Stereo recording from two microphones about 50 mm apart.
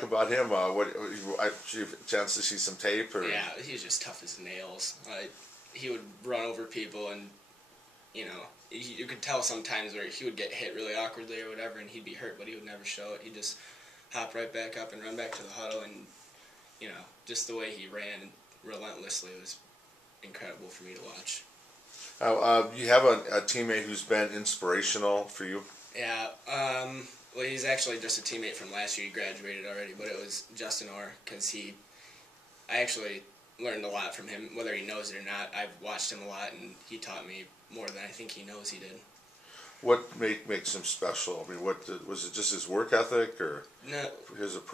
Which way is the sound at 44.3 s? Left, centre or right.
Centre.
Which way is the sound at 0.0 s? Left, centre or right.
Centre.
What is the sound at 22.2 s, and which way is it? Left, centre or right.
Speech, left.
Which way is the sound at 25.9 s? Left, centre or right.
Centre.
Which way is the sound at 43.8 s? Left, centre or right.
Centre.